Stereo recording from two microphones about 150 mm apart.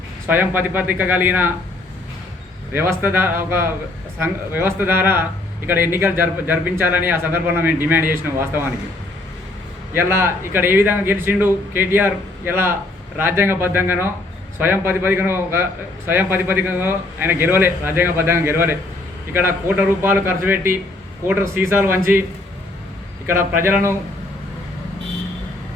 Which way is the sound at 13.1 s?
15° right (ahead or behind).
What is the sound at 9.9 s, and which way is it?
A man's voice, 15° right (ahead or behind).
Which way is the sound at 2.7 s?
15° right (ahead or behind).